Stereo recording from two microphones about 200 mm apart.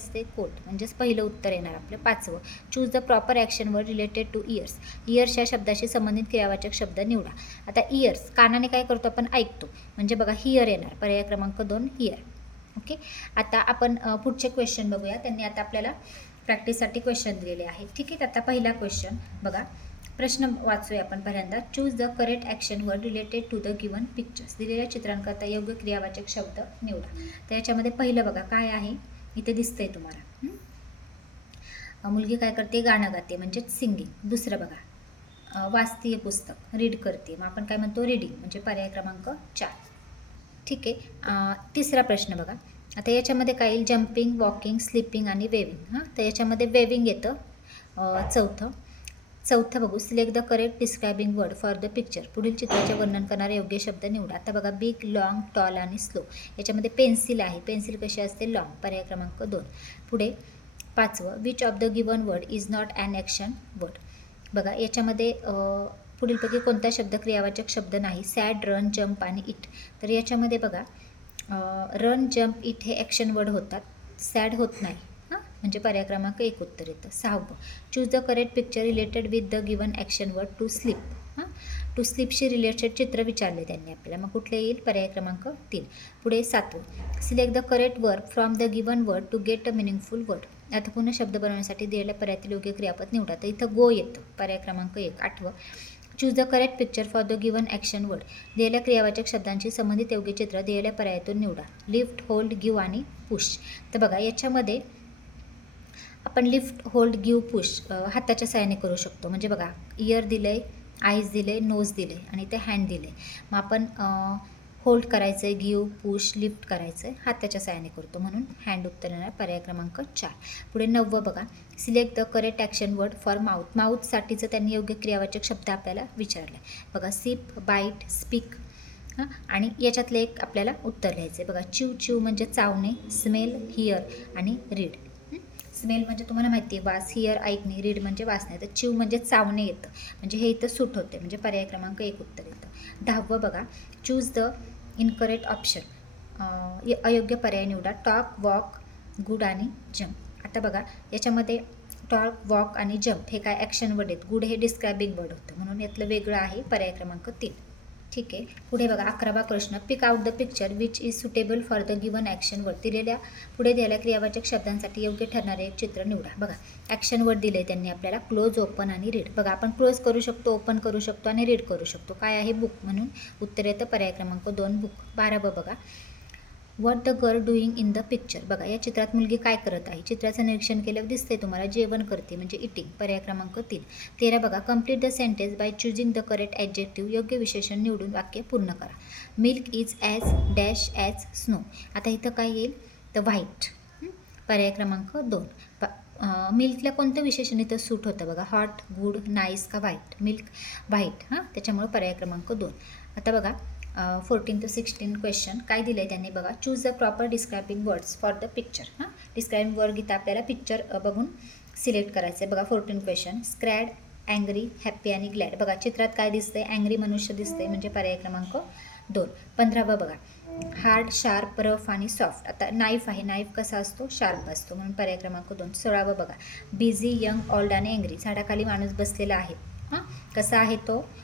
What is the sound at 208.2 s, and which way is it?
A woman's voice, 35° left (ahead or behind).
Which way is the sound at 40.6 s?
45° left (ahead or behind).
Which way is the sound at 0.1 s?
45° left (ahead or behind).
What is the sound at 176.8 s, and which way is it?
A woman's voice, 45° left (ahead or behind).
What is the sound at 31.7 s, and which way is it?
A woman's voice, 50° left (ahead or behind).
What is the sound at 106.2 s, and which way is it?
A woman's voice, 45° left (ahead or behind).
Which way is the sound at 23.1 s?
45° left (ahead or behind).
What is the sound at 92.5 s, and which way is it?
A woman's voice, 45° left (ahead or behind).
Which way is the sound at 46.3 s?
45° left (ahead or behind).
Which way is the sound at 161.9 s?
45° left (ahead or behind).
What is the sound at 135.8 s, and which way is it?
A woman's voice, 45° left (ahead or behind).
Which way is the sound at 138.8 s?
45° left (ahead or behind).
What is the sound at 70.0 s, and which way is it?
A woman's voice, 45° left (ahead or behind).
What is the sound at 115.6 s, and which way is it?
A woman's voice, 45° left (ahead or behind).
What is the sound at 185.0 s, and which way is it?
A woman's voice, 45° left (ahead or behind).